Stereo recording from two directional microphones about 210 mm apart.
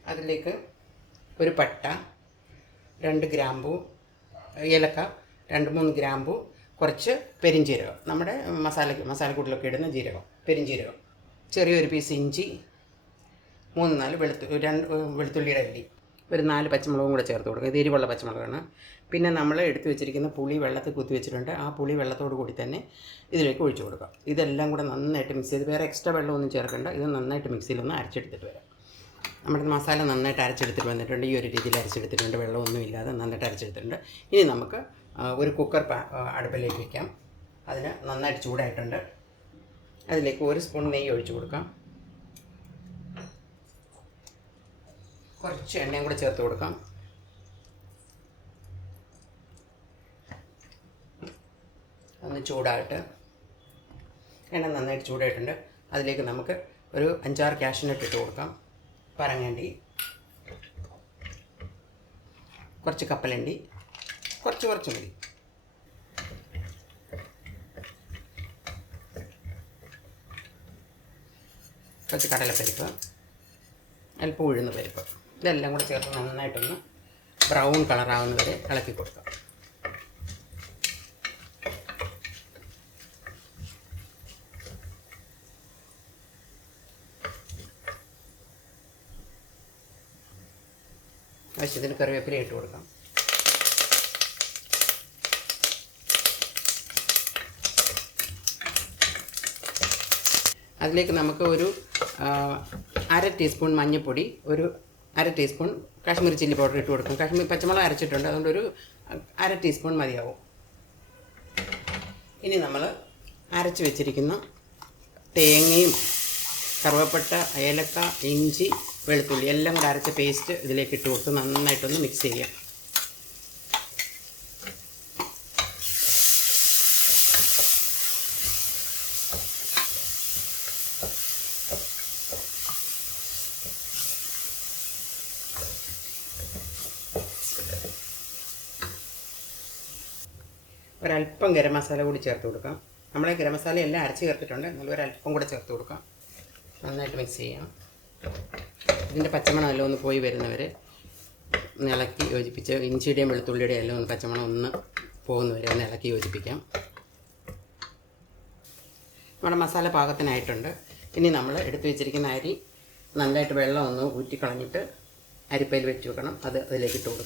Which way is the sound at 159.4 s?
35° left (ahead or behind).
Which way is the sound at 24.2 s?
25° left (ahead or behind).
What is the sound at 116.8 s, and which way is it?
Speech, 35° left (ahead or behind).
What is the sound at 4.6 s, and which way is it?
Speech, 45° left (ahead or behind).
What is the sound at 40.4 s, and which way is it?
Speech, 40° left (ahead or behind).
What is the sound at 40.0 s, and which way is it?
Speech, 20° left (ahead or behind).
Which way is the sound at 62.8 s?
40° left (ahead or behind).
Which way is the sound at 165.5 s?
10° left (ahead or behind).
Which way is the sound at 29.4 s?
35° left (ahead or behind).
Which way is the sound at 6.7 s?
45° left (ahead or behind).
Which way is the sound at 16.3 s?
5° left (ahead or behind).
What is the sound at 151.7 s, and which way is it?
Speech, 40° left (ahead or behind).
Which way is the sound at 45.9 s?
35° left (ahead or behind).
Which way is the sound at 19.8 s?
20° left (ahead or behind).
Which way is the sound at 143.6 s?
40° left (ahead or behind).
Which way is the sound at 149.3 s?
40° left (ahead or behind).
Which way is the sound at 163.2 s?
25° right (ahead or behind).